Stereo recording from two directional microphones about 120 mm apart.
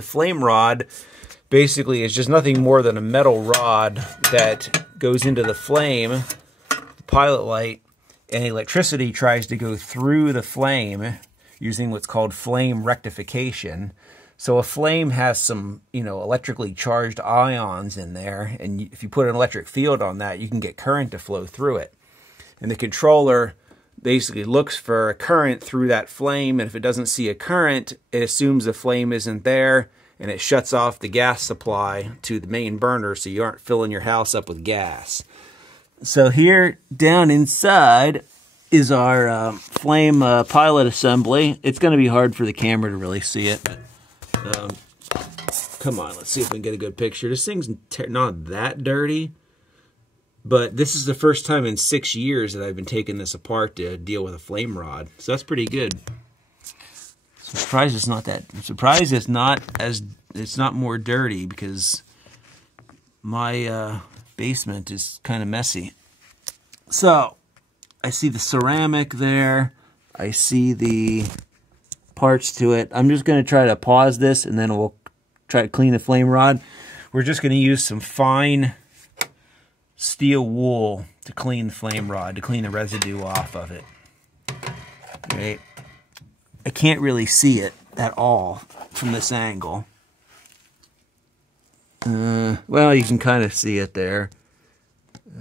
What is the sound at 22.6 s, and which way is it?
Speech, 25° right (ahead or behind).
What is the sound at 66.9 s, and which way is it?
Speech, 30° right (ahead or behind).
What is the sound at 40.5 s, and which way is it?
Speech, 5° left (ahead or behind).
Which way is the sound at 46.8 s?
10° right (ahead or behind).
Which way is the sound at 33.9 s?
35° right (ahead or behind).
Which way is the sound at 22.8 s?
15° right (ahead or behind).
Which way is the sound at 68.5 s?
45° right (ahead or behind).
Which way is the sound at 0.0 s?
Centre (ahead or behind).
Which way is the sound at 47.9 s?
5° right (ahead or behind).